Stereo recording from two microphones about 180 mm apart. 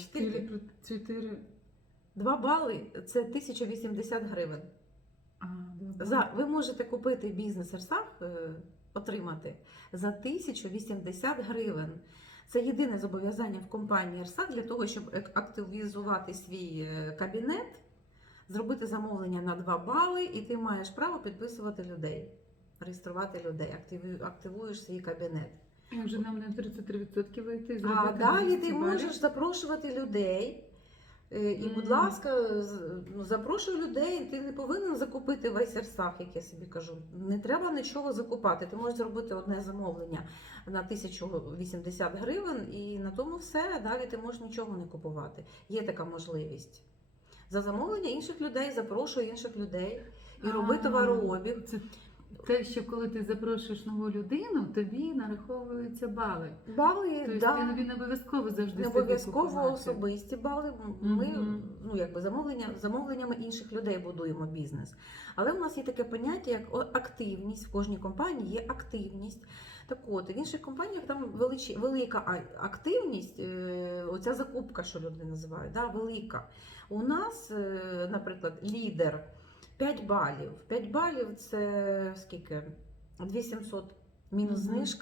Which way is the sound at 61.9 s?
20° left (ahead or behind).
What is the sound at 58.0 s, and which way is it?
A man's voice, 10° right (ahead or behind).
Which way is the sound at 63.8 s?
20° left (ahead or behind).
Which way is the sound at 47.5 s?
20° left (ahead or behind).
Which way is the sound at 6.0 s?
20° left (ahead or behind).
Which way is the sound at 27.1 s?
10° right (ahead or behind).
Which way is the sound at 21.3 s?
20° left (ahead or behind).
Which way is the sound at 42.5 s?
20° left (ahead or behind).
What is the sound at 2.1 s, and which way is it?
A woman's voice, 20° left (ahead or behind).